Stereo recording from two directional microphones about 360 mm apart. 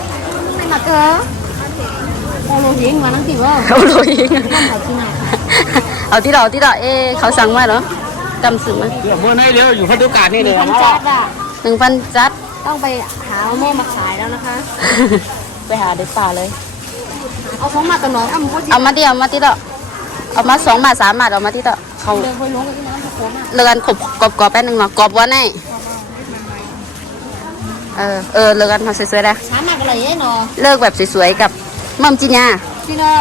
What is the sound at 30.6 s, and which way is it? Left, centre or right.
Speech, centre.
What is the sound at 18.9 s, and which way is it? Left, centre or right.
Speech, centre.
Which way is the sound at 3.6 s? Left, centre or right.
Centre.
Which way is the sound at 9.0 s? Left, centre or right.
Left.